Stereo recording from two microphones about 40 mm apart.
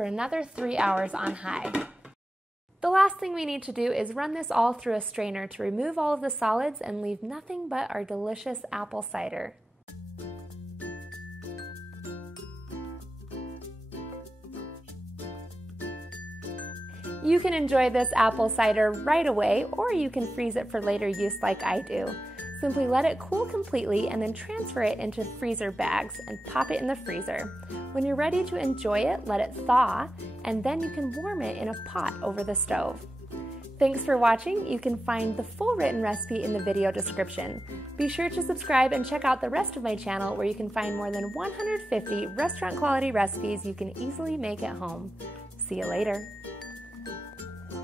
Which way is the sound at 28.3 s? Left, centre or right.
Right.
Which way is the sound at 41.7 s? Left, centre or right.
Centre.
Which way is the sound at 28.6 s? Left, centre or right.
Centre.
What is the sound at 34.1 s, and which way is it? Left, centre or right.
Speech, right.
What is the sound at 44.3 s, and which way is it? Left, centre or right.
Speech, centre.